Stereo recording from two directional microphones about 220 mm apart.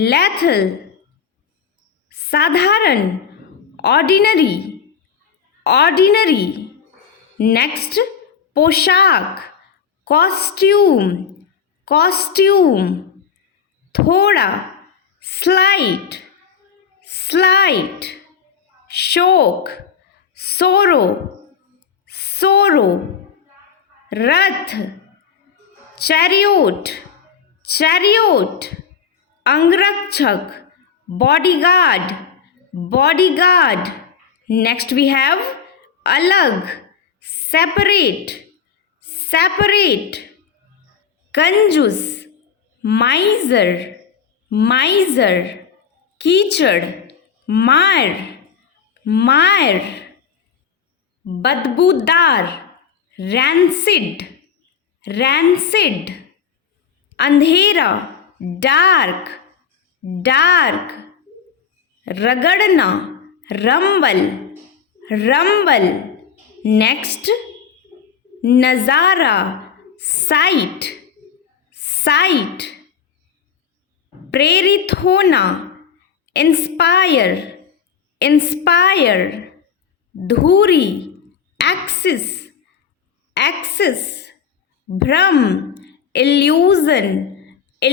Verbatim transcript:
lethal, साधारण, ordinary, ordinary. Next, पोशाक, costume, costume. थोड़ा, slight, slight. शोक, sorrow, sorrow. रथ, chariot, chariot. अंगरक्षक, bodyguard, bodyguard. Next we have अलग, separate, separate. कंजूस, miser, miser. कीचड़, मार, मार. बदबूदार, rancid, rancid. अंधेरा, dark, dark. रगड़ना, rumble, rumble. Next, नज़ारा, sight, sight. प्रेरित होना, inspire, inspire. धुरी, axis, axis. भ्रम, illusion,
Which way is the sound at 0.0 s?
45° left (ahead or behind).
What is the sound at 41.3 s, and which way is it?
A woman's voice, 50° left (ahead or behind).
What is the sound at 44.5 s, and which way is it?
A woman's voice, 50° left (ahead or behind).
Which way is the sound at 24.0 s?
50° left (ahead or behind).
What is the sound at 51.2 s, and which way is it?
A woman's voice, 50° left (ahead or behind).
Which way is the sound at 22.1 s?
45° left (ahead or behind).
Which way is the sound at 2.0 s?
45° left (ahead or behind).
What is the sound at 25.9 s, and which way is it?
A woman's voice, 45° left (ahead or behind).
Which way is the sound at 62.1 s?
50° left (ahead or behind).